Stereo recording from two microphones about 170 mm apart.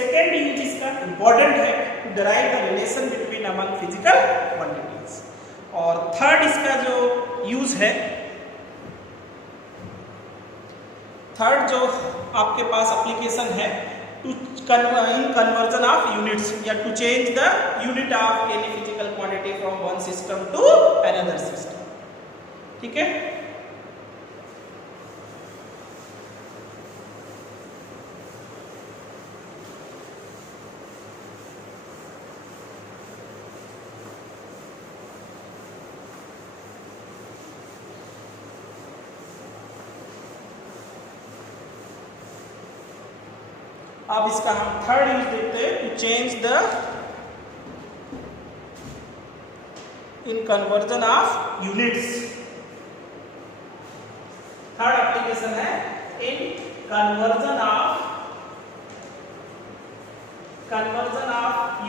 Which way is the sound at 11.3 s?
30° left (ahead or behind).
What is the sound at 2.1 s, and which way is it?
A woman's voice, 20° left (ahead or behind).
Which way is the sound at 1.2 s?
35° left (ahead or behind).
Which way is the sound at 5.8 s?
Centre (ahead or behind).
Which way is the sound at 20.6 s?
Centre (ahead or behind).